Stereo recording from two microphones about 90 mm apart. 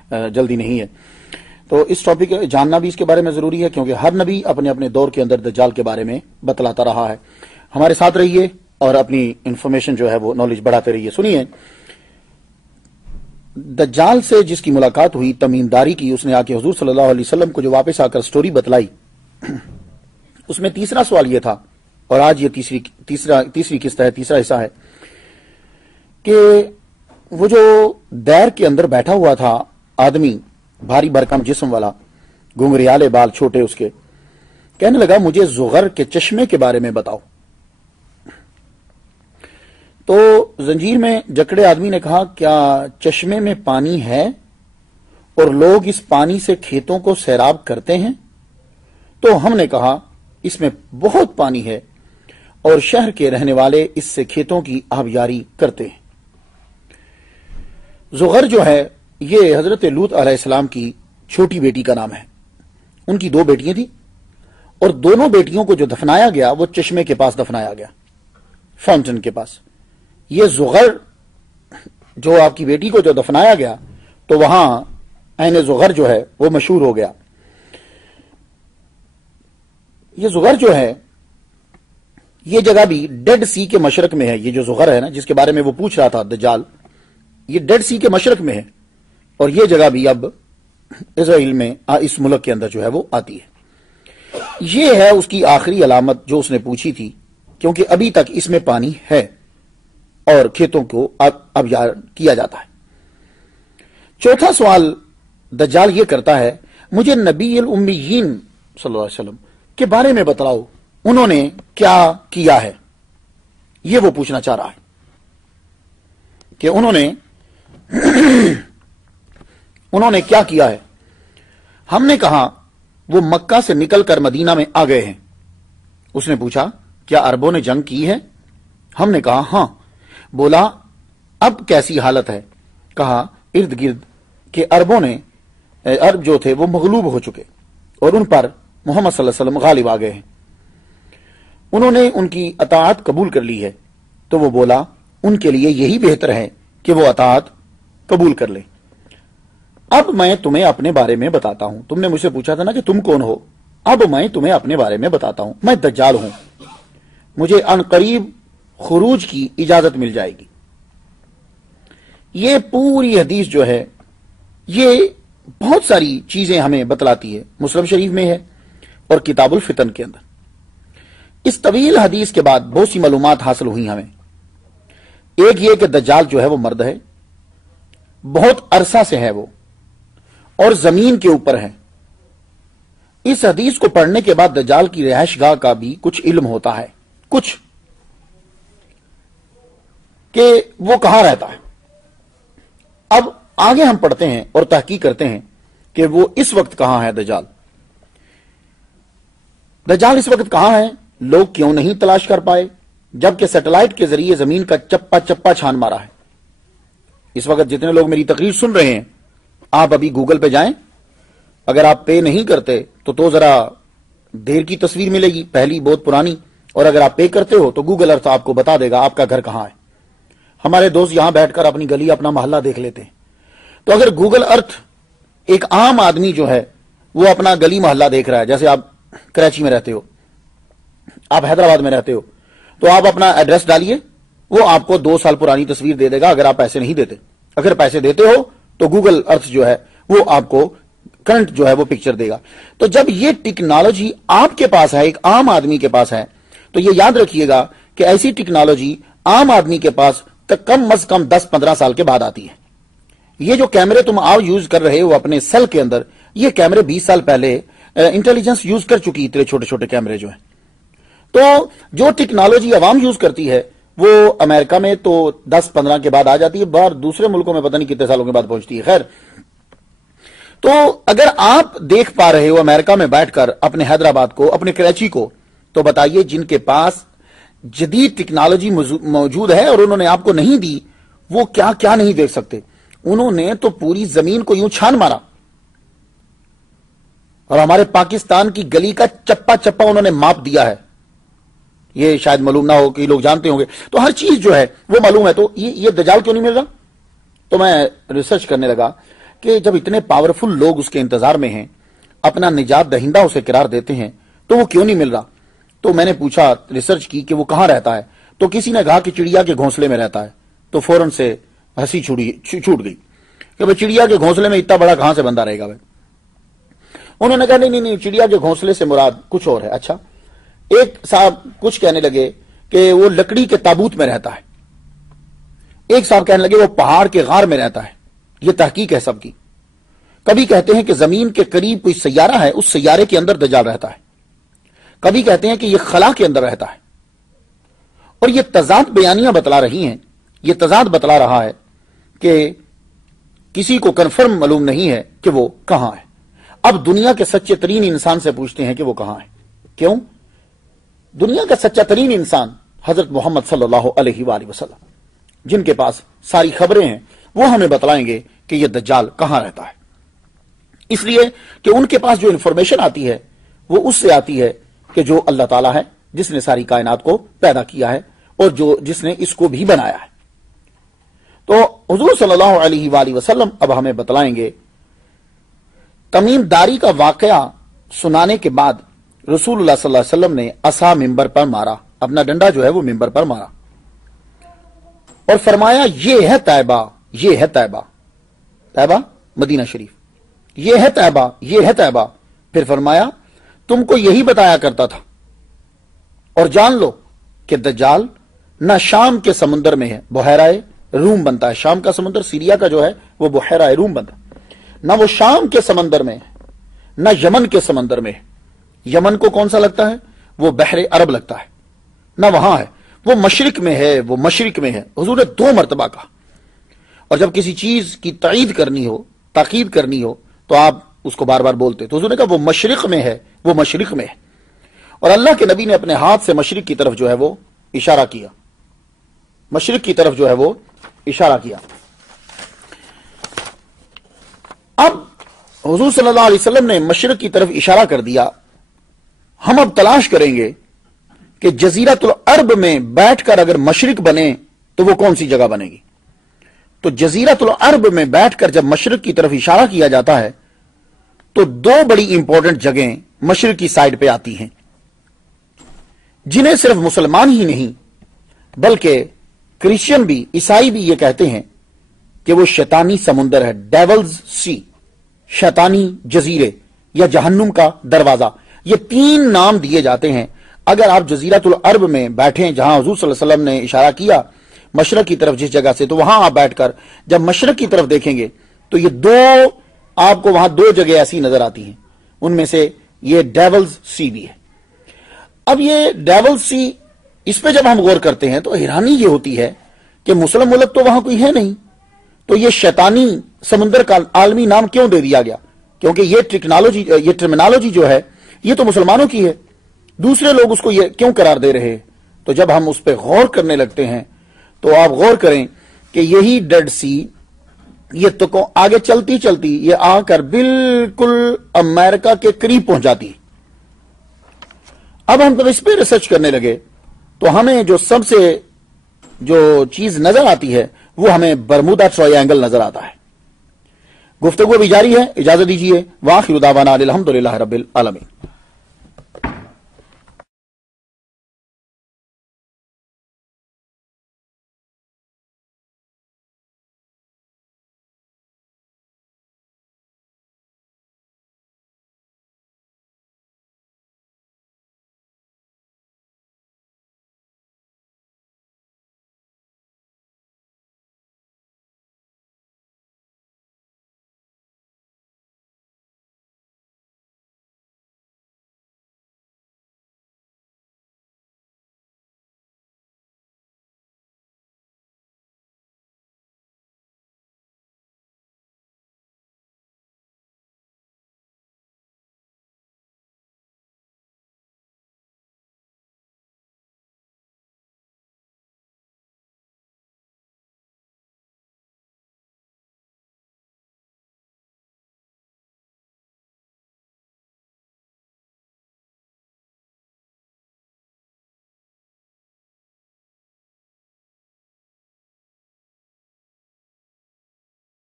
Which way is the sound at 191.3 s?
30° right (ahead or behind).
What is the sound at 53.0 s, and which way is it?
Speech, centre (ahead or behind).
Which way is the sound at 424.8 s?
15° right (ahead or behind).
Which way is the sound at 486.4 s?
Centre (ahead or behind).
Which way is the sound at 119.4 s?
Centre (ahead or behind).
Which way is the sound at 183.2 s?
15° right (ahead or behind).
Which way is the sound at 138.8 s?
20° right (ahead or behind).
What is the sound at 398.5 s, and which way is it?
Speech, 15° right (ahead or behind).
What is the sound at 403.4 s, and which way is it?
A man's voice, 25° right (ahead or behind).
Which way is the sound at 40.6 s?
25° right (ahead or behind).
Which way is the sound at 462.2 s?
15° right (ahead or behind).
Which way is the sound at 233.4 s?
Centre (ahead or behind).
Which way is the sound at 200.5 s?
30° right (ahead or behind).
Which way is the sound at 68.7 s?
10° right (ahead or behind).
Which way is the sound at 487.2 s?
10° right (ahead or behind).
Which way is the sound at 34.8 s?
10° right (ahead or behind).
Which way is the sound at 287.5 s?
5° right (ahead or behind).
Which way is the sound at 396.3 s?
15° right (ahead or behind).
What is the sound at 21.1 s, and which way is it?
A man's voice, centre (ahead or behind).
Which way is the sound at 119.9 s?
10° right (ahead or behind).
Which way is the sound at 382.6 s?
10° right (ahead or behind).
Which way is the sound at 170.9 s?
15° right (ahead or behind).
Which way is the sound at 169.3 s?
15° right (ahead or behind).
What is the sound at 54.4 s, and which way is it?
Speech, 25° right (ahead or behind).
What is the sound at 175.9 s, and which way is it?
A man's voice, 15° right (ahead or behind).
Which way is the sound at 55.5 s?
15° right (ahead or behind).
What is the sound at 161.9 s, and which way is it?
A man's voice, 20° right (ahead or behind).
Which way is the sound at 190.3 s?
15° right (ahead or behind).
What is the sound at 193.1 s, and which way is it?
A man's voice, 30° right (ahead or behind).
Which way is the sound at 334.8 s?
10° right (ahead or behind).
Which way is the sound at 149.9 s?
20° right (ahead or behind).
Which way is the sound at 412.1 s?
15° right (ahead or behind).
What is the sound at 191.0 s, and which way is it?
Speech, 30° right (ahead or behind).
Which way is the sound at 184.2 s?
Centre (ahead or behind).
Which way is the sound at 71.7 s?
10° right (ahead or behind).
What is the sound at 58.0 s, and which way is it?
A man's voice, 5° right (ahead or behind).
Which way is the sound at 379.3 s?
20° right (ahead or behind).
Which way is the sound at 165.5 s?
Centre (ahead or behind).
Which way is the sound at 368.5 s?
20° right (ahead or behind).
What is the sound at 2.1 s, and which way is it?
Speech, 15° right (ahead or behind).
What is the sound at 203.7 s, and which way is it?
Speech, 35° right (ahead or behind).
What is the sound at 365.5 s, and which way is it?
Speech, 20° right (ahead or behind).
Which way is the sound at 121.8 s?
15° right (ahead or behind).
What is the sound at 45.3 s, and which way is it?
A man's voice, 5° right (ahead or behind).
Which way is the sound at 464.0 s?
15° right (ahead or behind).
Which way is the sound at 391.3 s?
15° right (ahead or behind).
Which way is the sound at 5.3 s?
15° right (ahead or behind).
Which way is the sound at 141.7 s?
15° right (ahead or behind).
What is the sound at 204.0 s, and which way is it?
A man's voice, 20° right (ahead or behind).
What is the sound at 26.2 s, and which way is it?
Speech, 15° right (ahead or behind).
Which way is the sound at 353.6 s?
5° right (ahead or behind).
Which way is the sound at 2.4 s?
5° right (ahead or behind).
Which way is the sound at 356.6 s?
25° right (ahead or behind).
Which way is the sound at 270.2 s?
5° right (ahead or behind).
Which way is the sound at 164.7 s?
10° right (ahead or behind).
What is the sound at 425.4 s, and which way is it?
A man's voice, 5° right (ahead or behind).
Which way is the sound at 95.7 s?
10° right (ahead or behind).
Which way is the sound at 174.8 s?
10° right (ahead or behind).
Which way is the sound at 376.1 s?
10° right (ahead or behind).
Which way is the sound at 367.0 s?
20° right (ahead or behind).